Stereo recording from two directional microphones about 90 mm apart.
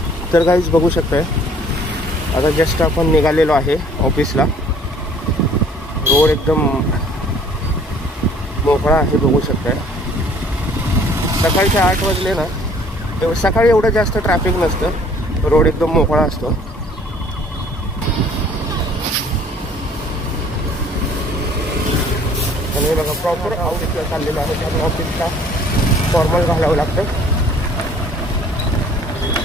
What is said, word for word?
तर गाईज बघू शकताय आता जस्ट आपण निघालेलो आहे ऑफिसला. रोड एकदम मोकळा आहे बघू शकताय. सकाळचे आठ वाजले ना, सकाळी एवढं जास्त ट्रॅफिक नसतं, रोड एकदम मोकळा असतो. आणि बघा प्रॉपर ऑफिसला चाललेलं आहे, त्यामुळे ऑफिसला फॉर्मल घालावं लागतं.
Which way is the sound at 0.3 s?
30° left (ahead or behind).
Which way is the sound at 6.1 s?
20° left (ahead or behind).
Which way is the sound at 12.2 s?
Centre (ahead or behind).